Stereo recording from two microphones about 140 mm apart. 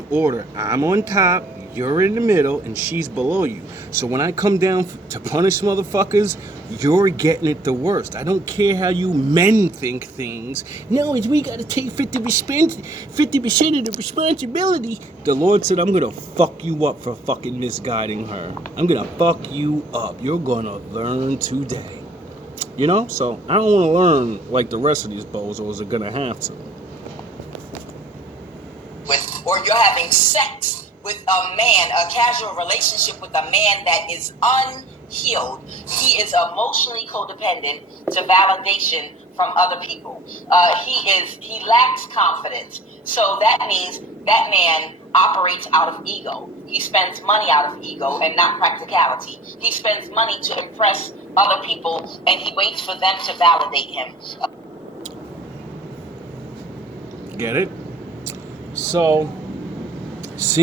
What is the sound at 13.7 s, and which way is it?
Speech, 55° right (ahead or behind).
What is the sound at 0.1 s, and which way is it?
Speech, 15° right (ahead or behind).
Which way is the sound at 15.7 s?
50° right (ahead or behind).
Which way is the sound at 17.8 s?
50° right (ahead or behind).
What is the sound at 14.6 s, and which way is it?
Speech, 25° right (ahead or behind).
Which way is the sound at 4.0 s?
20° right (ahead or behind).